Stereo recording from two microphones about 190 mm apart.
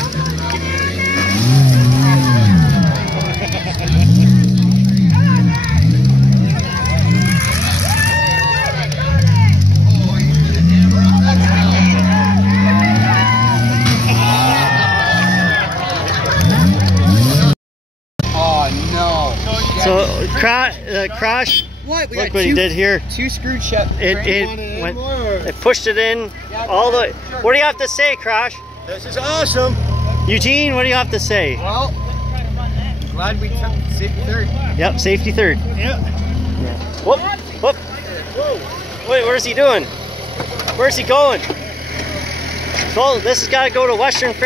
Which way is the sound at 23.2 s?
50° right (ahead or behind).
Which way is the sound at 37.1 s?
5° right (ahead or behind).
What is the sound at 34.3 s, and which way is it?
Speech, centre (ahead or behind).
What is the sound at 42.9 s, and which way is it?
Speech, centre (ahead or behind).